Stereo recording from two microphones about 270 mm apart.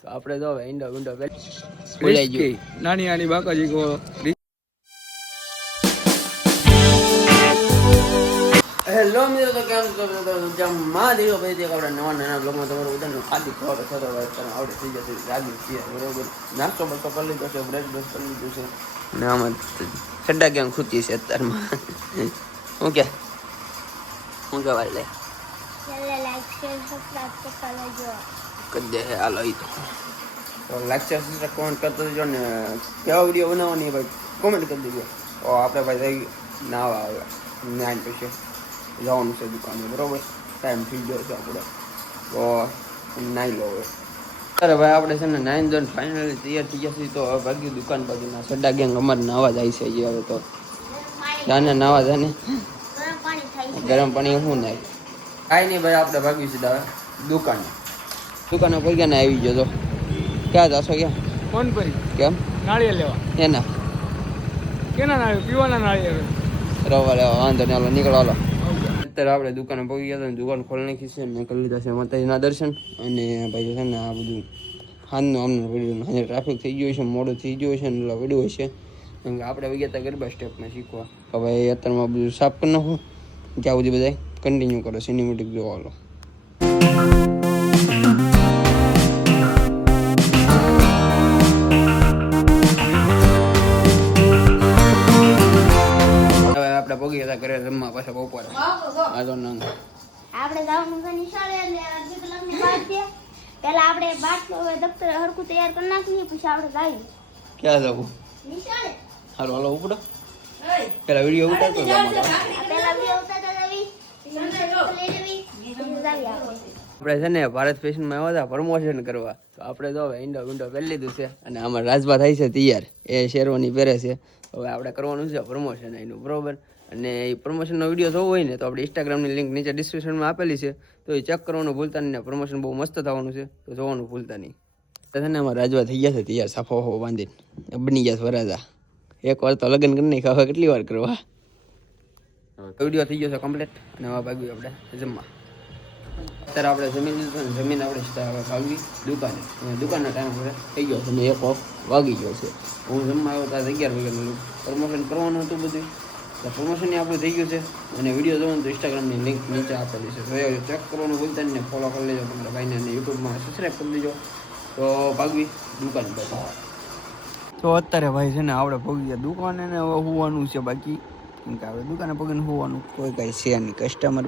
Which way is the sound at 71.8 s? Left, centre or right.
Centre.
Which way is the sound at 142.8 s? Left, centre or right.
Centre.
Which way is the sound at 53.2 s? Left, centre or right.
Centre.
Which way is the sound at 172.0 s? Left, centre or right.
Centre.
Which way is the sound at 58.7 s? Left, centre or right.
Centre.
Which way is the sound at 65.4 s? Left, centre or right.
Centre.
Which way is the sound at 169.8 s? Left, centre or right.
Centre.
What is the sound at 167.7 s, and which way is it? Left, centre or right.
Speech, centre.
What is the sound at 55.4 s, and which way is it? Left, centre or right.
A man's voice, centre.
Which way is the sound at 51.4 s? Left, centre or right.
Centre.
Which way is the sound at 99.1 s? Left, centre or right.
Centre.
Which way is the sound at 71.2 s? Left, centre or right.
Right.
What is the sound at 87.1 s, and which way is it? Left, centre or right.
Music, centre.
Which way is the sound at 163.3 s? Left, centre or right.
Centre.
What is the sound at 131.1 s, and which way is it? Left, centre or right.
A man's voice, centre.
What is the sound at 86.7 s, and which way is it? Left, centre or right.
Music, centre.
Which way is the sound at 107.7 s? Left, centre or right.
Centre.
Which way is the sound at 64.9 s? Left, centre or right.
Centre.